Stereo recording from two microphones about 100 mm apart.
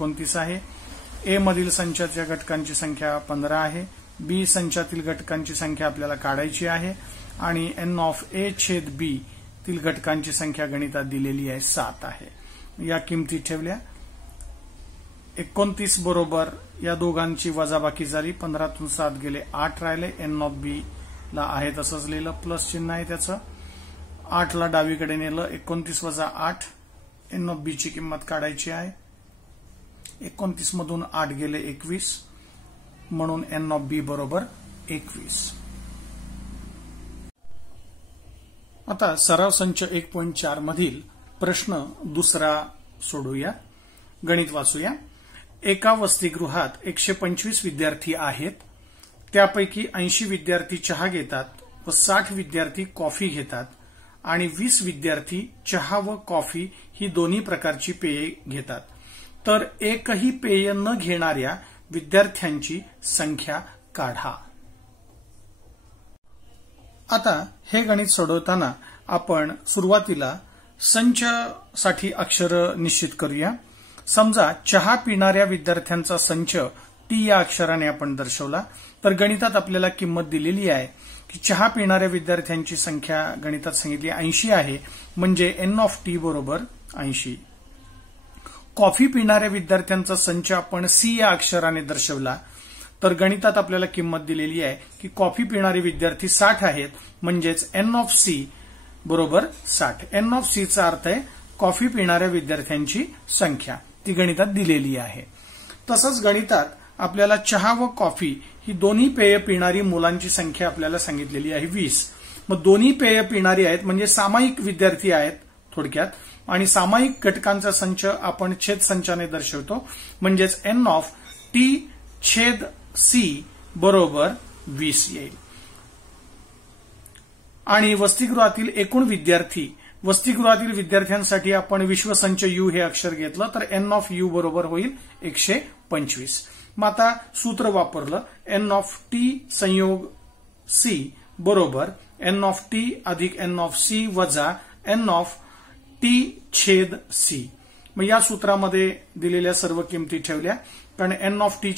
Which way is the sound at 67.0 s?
35° left (ahead or behind).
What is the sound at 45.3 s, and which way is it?
Speech, 20° left (ahead or behind).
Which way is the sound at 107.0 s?
10° left (ahead or behind).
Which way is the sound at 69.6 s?
35° left (ahead or behind).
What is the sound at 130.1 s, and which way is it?
A man's voice, 20° left (ahead or behind).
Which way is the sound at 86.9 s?
25° left (ahead or behind).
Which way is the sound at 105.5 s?
30° left (ahead or behind).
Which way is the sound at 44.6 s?
55° left (ahead or behind).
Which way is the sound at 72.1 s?
15° left (ahead or behind).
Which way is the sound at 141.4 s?
20° left (ahead or behind).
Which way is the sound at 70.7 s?
5° left (ahead or behind).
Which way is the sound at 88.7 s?
25° left (ahead or behind).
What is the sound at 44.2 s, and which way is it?
A man's voice, 35° left (ahead or behind).